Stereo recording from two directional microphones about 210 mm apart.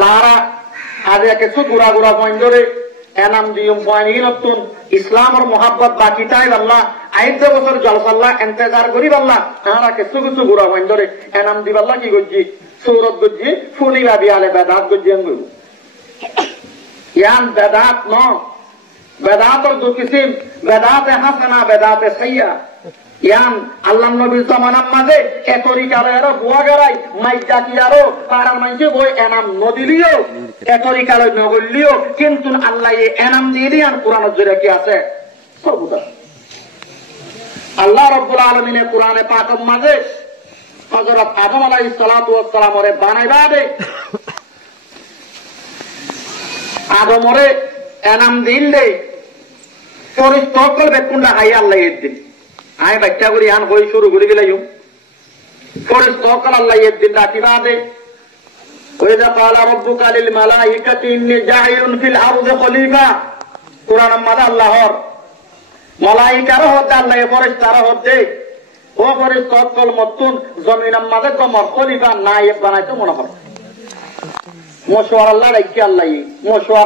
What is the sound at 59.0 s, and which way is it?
A man's voice, 40° left (ahead or behind).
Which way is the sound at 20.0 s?
50° left (ahead or behind).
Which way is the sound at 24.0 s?
50° left (ahead or behind).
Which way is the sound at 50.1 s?
45° left (ahead or behind).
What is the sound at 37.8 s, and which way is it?
A man's voice, 45° left (ahead or behind).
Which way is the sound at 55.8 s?
50° left (ahead or behind).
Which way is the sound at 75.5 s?
50° left (ahead or behind).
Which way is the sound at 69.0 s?
55° left (ahead or behind).